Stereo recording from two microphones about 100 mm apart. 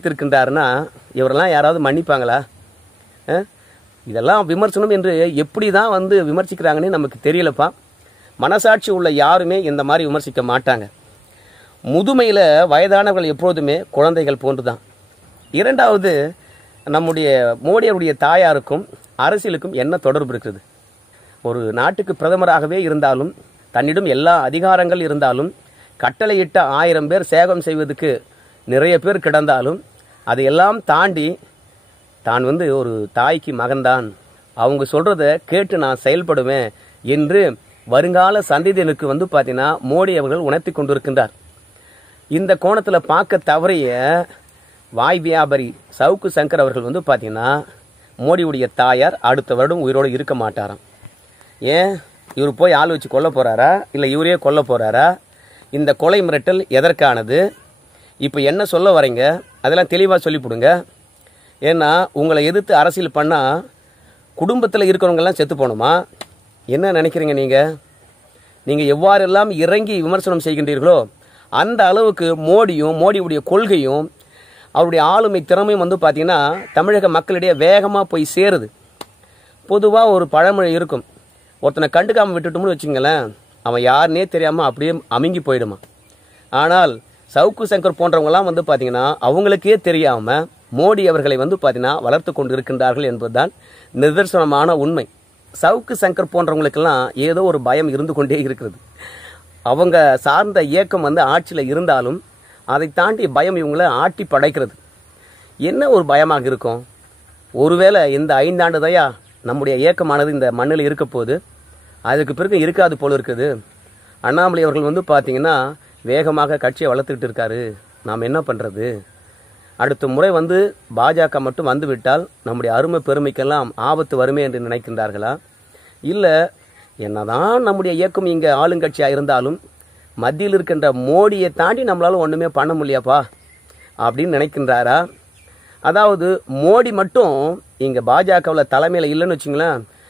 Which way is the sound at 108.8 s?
45° right (ahead or behind).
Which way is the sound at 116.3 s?
50° right (ahead or behind).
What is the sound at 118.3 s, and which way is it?
Speech, 5° right (ahead or behind).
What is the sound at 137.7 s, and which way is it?
Speech, 45° right (ahead or behind).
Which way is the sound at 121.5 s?
5° left (ahead or behind).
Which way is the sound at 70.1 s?
5° left (ahead or behind).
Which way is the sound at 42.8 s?
55° right (ahead or behind).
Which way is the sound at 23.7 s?
50° right (ahead or behind).